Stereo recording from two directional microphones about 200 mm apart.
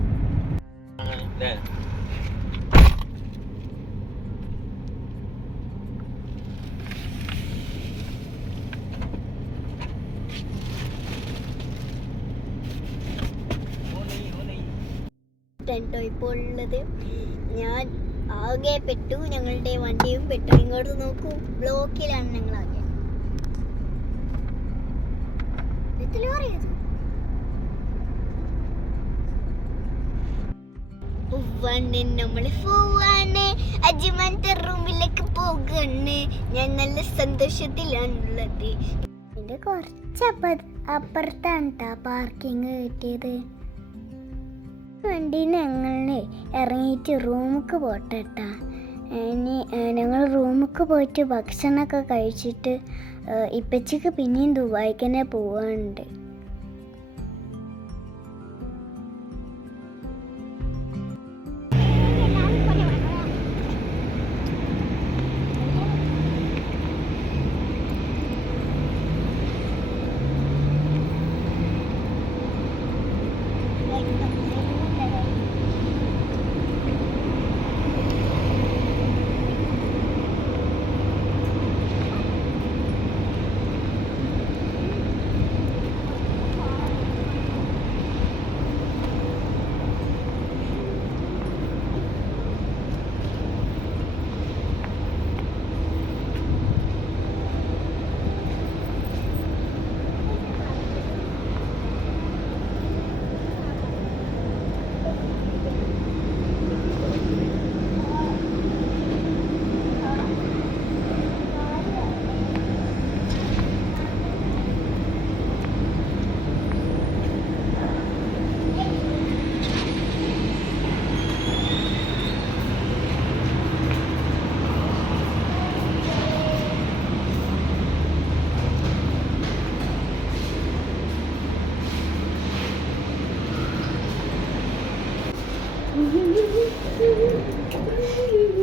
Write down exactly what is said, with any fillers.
네. ട്ടോ ഇപ്പോൾ ഉള്ളത് ഞാൻ ആകെ പെട്ടു. ഞങ്ങളുടെ വണ്ടിയും പെട്ടു. ഇങ്ങോട്ട് നോക്കൂ, ബ്ലോക്കിലാണ് ഞങ്ങളാകെ. നമ്മൾ പോവാണ്, അജിമാന്റെ റൂമിലേക്ക് പോകാണ്. ഞാൻ നല്ല സന്തോഷത്തിലാണുള്ളത്. ഇതിന്റെ കുറച്ച് അപ്പുറത്താണ് പാർക്കിങ് കിട്ടിയത്. വണ്ടിയിൽ ഞങ്ങൾ ഇറങ്ങിയിട്ട് റൂമിലേക്ക് പോട്ടെട്ടാ. ഇനി ഞങ്ങൾ റൂമിലേക്ക് പോയിട്ട് ഭക്ഷണമൊക്കെ കഴിച്ചിട്ട് ഇപ്പച്ചിക്ക് പിന്നെയും ദുബായിക്ക് തന്നെ പോവാനുണ്ട്.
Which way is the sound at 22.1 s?
50° left (ahead or behind).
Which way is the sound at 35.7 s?
35° left (ahead or behind).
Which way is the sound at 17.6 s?
30° left (ahead or behind).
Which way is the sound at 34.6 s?
25° left (ahead or behind).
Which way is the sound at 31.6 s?
30° left (ahead or behind).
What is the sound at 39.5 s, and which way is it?
A child's voice, 10° right (ahead or behind).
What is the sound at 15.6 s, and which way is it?
Speech, 25° left (ahead or behind).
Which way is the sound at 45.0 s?
5° right (ahead or behind).